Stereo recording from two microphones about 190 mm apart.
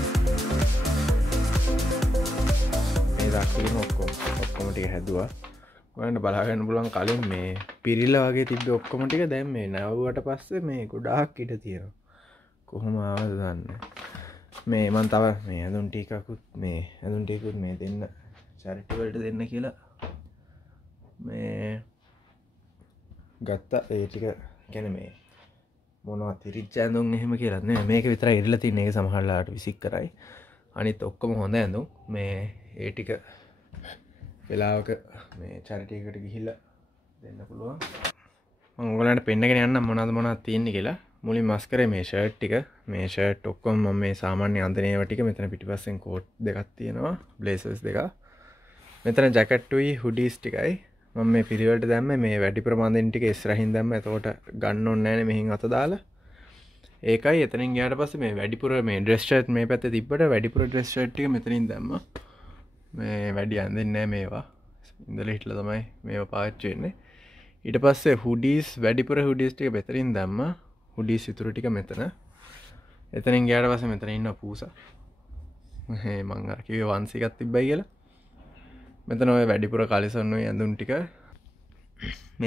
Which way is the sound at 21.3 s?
10° right (ahead or behind).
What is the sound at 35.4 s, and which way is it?
Speech, 5° left (ahead or behind).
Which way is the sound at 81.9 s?
5° right (ahead or behind).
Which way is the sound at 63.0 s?
Centre (ahead or behind).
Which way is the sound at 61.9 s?
5° left (ahead or behind).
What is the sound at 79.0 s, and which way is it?
Speech, 5° right (ahead or behind).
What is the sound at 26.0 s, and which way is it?
Speech, 15° left (ahead or behind).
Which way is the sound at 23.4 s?
35° left (ahead or behind).